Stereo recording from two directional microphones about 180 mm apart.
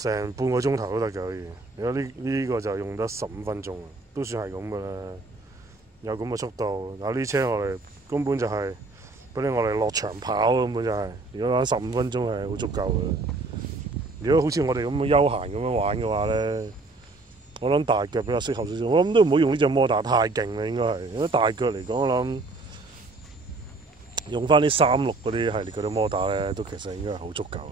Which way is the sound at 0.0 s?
20° right (ahead or behind).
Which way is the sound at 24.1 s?
25° right (ahead or behind).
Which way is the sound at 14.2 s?
20° right (ahead or behind).